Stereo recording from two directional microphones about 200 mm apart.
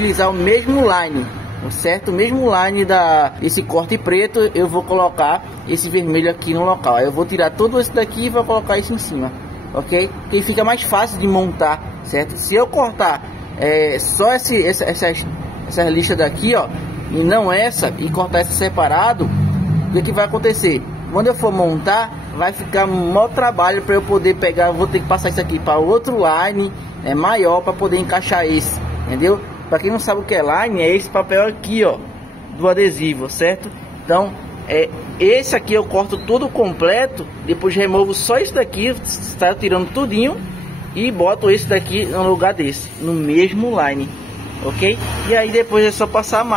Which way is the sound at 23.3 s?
15° left (ahead or behind).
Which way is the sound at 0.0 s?
15° left (ahead or behind).